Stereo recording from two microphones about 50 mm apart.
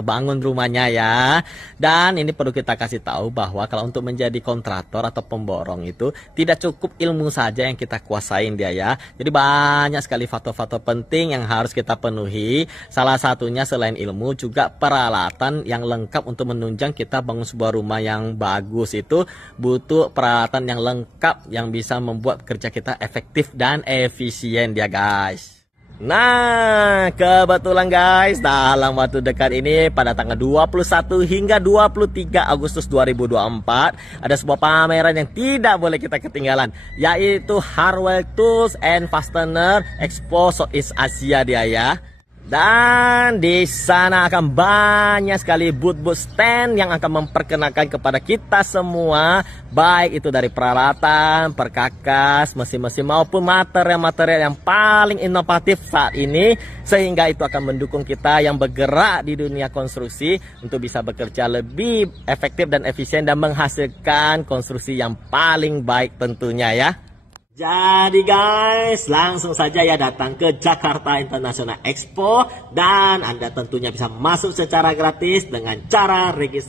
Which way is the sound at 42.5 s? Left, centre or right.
Right.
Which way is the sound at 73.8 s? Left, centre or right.
Right.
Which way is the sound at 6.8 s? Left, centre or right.
Centre.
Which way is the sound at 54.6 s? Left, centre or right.
Right.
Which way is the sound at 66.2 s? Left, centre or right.
Centre.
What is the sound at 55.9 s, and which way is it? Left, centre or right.
Speech, right.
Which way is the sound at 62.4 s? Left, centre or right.
Right.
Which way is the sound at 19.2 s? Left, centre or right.
Centre.